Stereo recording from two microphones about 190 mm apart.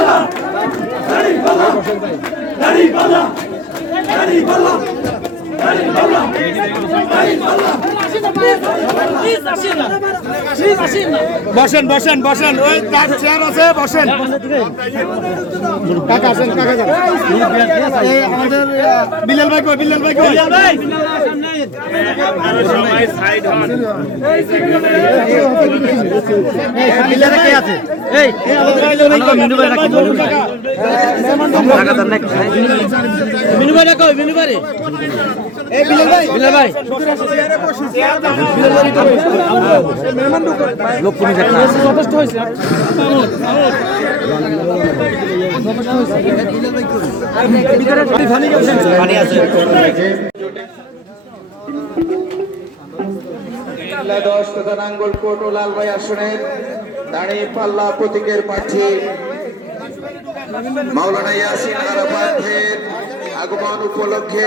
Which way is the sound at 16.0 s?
25° left (ahead or behind).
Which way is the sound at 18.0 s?
20° left (ahead or behind).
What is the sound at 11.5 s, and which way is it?
Speech, 30° left (ahead or behind).